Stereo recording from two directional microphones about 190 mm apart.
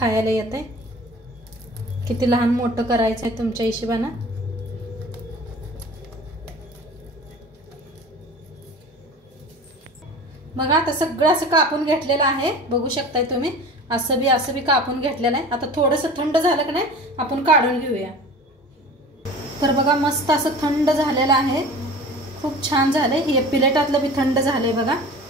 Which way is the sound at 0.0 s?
15° right (ahead or behind).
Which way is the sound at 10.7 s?
25° right (ahead or behind).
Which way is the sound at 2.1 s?
15° right (ahead or behind).